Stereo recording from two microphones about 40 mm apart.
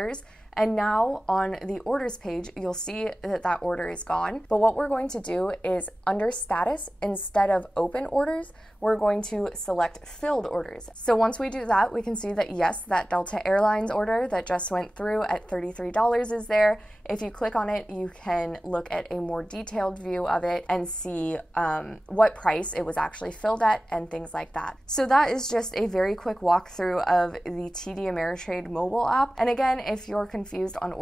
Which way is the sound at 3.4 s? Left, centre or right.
Left.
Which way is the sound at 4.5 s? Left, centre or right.
Left.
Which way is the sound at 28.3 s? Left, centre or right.
Centre.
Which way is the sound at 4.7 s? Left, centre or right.
Left.